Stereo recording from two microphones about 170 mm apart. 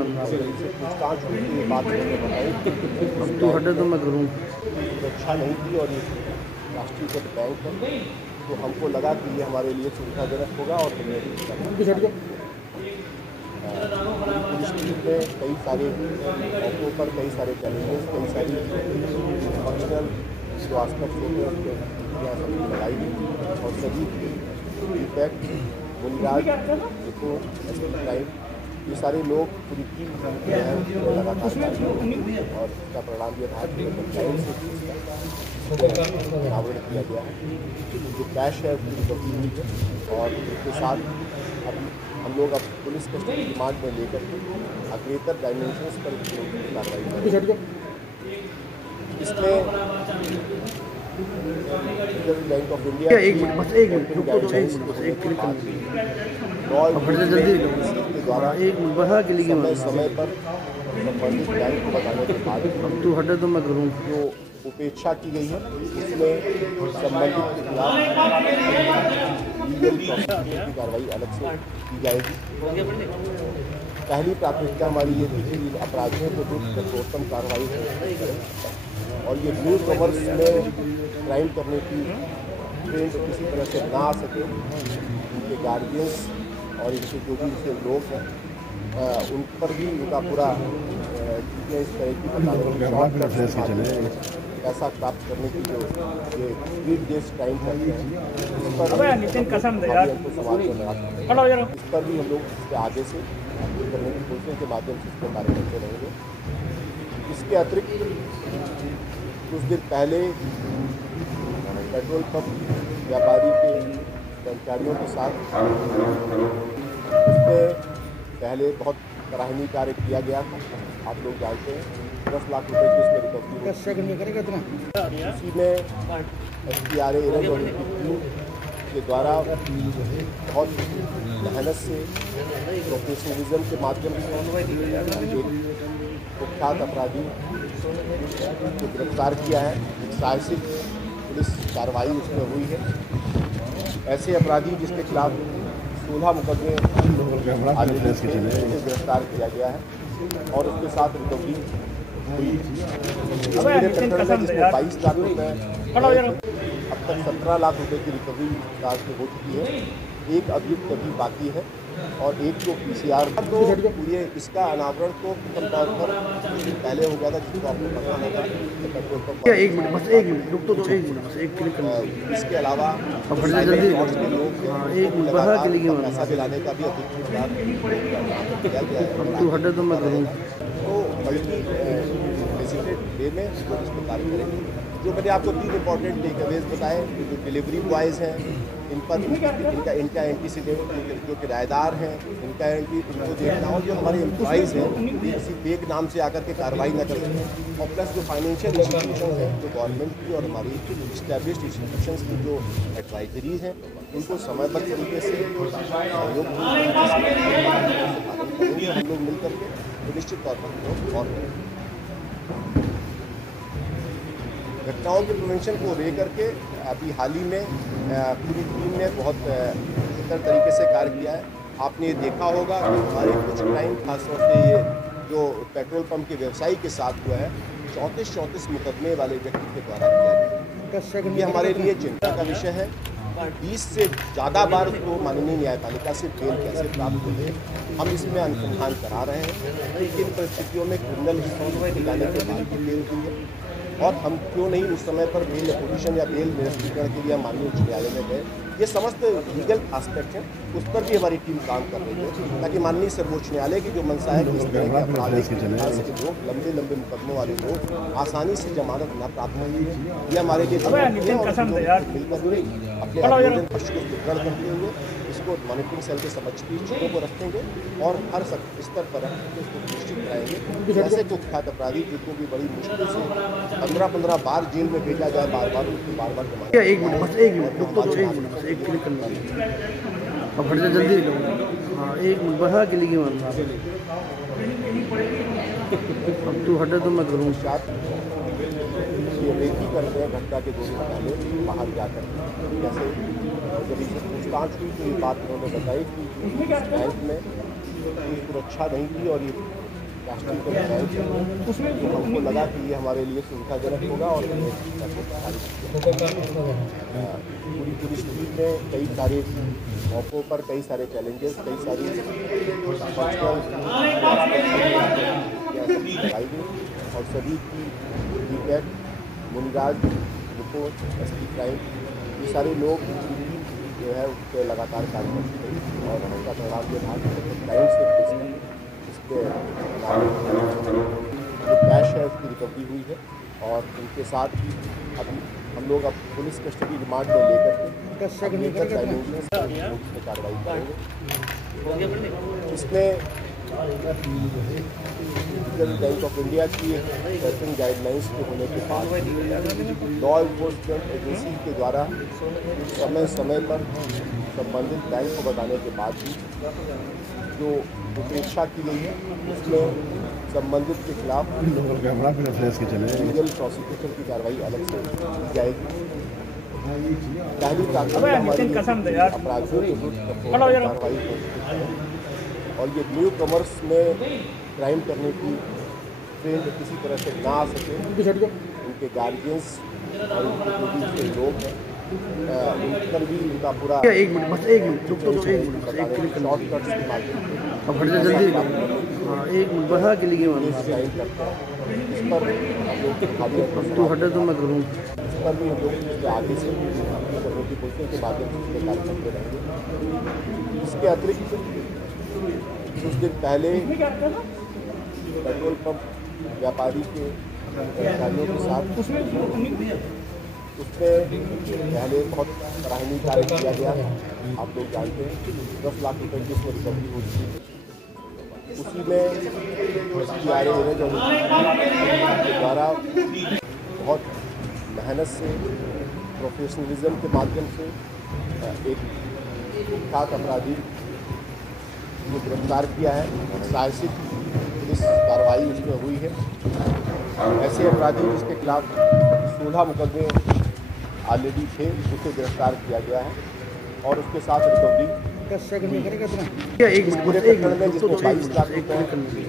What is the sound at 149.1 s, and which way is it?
Speech, centre (ahead or behind).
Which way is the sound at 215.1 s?
Centre (ahead or behind).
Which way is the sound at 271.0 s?
Centre (ahead or behind).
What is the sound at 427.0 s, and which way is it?
Speech, centre (ahead or behind).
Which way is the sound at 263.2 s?
25° left (ahead or behind).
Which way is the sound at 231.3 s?
Centre (ahead or behind).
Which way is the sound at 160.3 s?
Centre (ahead or behind).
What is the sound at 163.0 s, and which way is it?
Speech, centre (ahead or behind).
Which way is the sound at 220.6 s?
Centre (ahead or behind).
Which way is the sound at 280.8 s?
15° right (ahead or behind).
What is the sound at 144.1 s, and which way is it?
Speech, centre (ahead or behind).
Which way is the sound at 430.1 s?
Centre (ahead or behind).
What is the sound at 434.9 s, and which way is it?
Speech, centre (ahead or behind).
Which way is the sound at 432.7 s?
Centre (ahead or behind).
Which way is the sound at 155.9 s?
25° left (ahead or behind).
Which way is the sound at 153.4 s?
Centre (ahead or behind).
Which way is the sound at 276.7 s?
Centre (ahead or behind).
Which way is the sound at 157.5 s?
Centre (ahead or behind).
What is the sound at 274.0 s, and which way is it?
A man's voice, centre (ahead or behind).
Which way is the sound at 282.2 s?
15° right (ahead or behind).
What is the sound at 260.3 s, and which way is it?
A man's voice, centre (ahead or behind).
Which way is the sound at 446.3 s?
Centre (ahead or behind).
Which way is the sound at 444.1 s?
Centre (ahead or behind).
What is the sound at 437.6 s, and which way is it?
Speech, centre (ahead or behind).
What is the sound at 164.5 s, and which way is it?
Speech, centre (ahead or behind).